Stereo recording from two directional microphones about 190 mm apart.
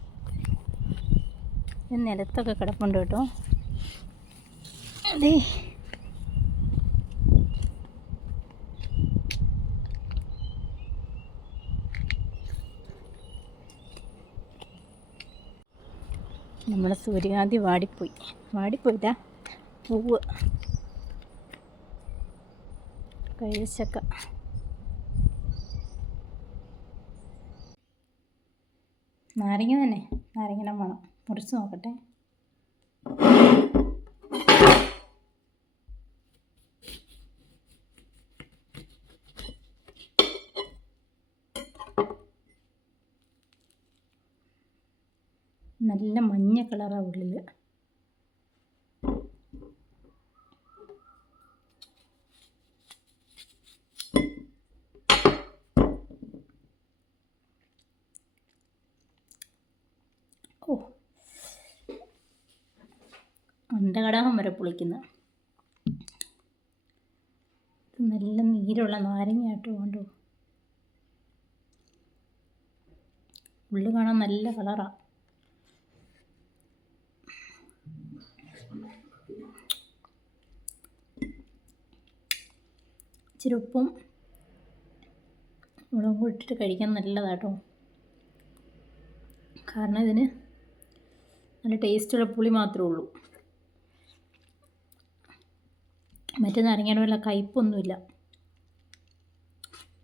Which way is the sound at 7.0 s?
45° left (ahead or behind).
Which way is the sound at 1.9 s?
10° left (ahead or behind).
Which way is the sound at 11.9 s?
60° left (ahead or behind).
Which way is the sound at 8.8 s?
60° left (ahead or behind).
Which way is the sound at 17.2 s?
10° right (ahead or behind).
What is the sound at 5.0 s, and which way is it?
Speech, 15° right (ahead or behind).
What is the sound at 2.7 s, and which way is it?
Speech, 10° right (ahead or behind).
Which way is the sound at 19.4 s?
65° left (ahead or behind).